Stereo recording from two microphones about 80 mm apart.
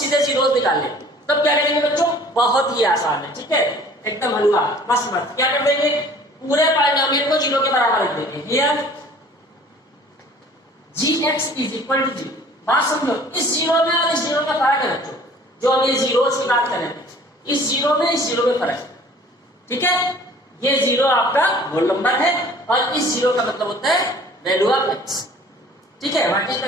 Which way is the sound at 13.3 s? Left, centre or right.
Left.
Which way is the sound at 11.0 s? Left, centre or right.
Left.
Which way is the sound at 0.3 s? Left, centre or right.
Left.